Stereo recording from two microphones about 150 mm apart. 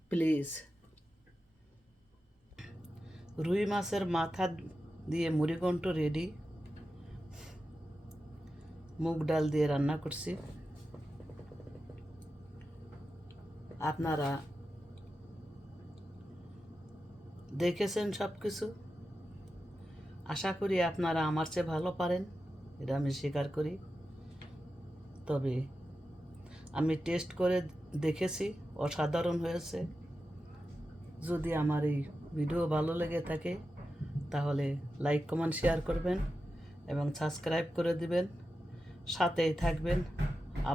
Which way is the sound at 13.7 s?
20° left (ahead or behind).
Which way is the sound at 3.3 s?
5° right (ahead or behind).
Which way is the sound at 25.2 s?
5° right (ahead or behind).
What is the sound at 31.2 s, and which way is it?
Speech, 15° right (ahead or behind).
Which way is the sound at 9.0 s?
5° right (ahead or behind).